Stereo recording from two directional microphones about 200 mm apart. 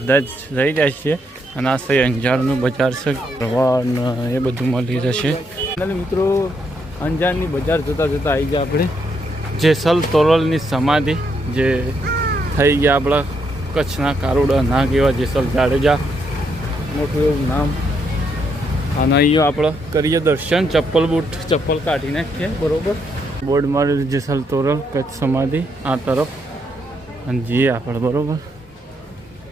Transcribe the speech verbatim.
બધા જ રહી જાય છે અને આ છે અંજારનું બજાર છે, રવાડ એ બધું મળી જશે. મિત્રો અંજારની બજાર જોતા જોતા આવી ગયા આપણે જેસલ તોરલની સમાધિ જે થઈ ગયા આપણા કચ્છના કારોડા નાગ એવા જેસલ જાડેજા, મોટું એવું નામ. અને અહીંયા આપણે કરીએ દર્શન, ચપ્પલ બૂટ ચપ્પલ કાઢી નાખીએ. બરાબર બોર્ડ મારેલું જેસલ તોરલ કચ્છ સમાધિ આ તરફ અને જઈએ આપણે. બરાબર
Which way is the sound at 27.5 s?
10° right (ahead or behind).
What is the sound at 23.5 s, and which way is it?
Speech, 15° right (ahead or behind).